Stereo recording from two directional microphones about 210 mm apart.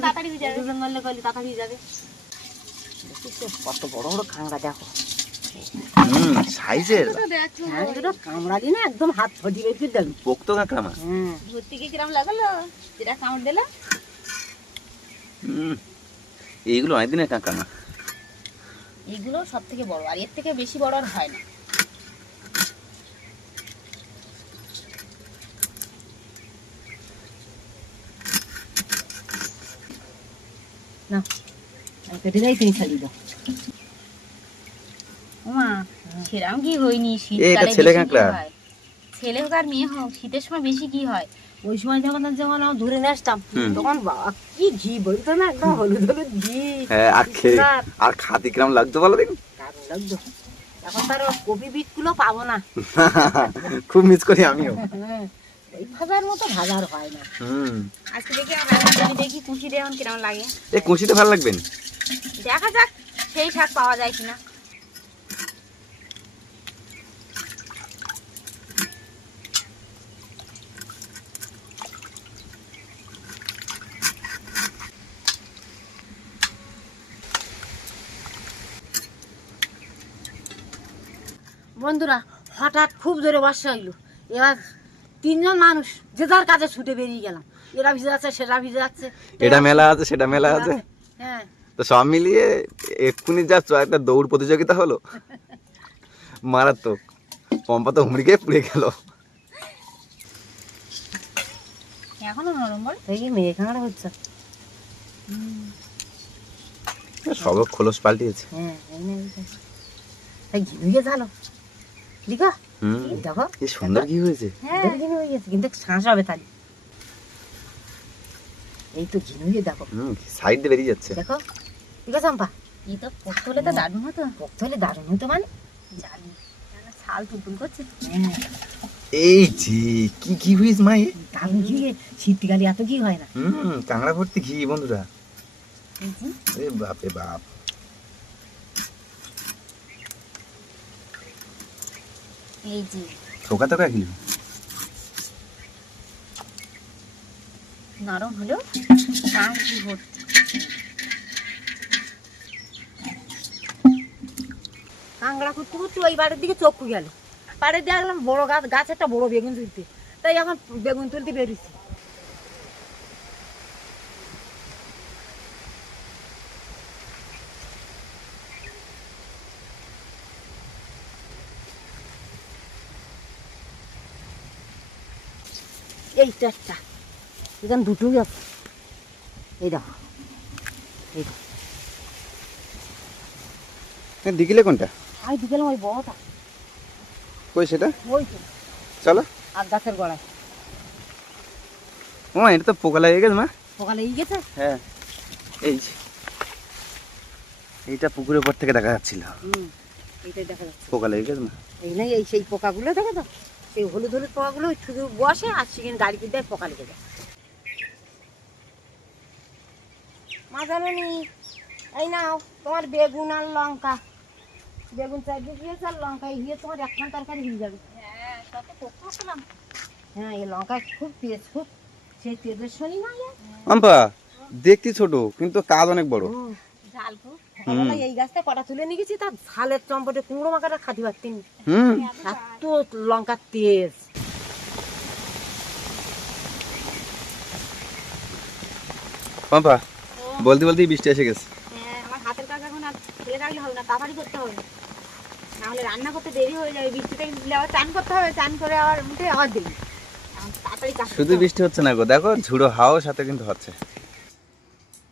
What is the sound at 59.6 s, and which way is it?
Speech, 10° right (ahead or behind).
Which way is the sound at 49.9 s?
5° right (ahead or behind).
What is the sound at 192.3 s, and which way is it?
Speech, 5° left (ahead or behind).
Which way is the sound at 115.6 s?
15° right (ahead or behind).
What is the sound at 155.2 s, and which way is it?
Speech, 5° right (ahead or behind).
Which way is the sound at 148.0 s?
Centre (ahead or behind).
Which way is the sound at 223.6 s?
10° left (ahead or behind).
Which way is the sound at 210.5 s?
5° right (ahead or behind).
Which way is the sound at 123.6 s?
20° left (ahead or behind).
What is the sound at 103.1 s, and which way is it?
Speech, 10° right (ahead or behind).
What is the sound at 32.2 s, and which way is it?
Speech, 35° right (ahead or behind).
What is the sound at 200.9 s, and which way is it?
Speech, 5° left (ahead or behind).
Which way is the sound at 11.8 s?
25° left (ahead or behind).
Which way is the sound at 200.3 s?
45° right (ahead or behind).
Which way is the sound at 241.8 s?
5° right (ahead or behind).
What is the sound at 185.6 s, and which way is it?
Speech, centre (ahead or behind).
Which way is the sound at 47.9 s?
10° left (ahead or behind).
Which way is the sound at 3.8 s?
5° left (ahead or behind).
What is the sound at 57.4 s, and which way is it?
Speech, 10° left (ahead or behind).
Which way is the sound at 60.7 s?
5° left (ahead or behind).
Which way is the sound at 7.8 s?
10° left (ahead or behind).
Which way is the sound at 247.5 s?
10° right (ahead or behind).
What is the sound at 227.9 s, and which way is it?
Speech, 40° left (ahead or behind).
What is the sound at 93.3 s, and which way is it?
Speech, 5° left (ahead or behind).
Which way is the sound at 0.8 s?
5° right (ahead or behind).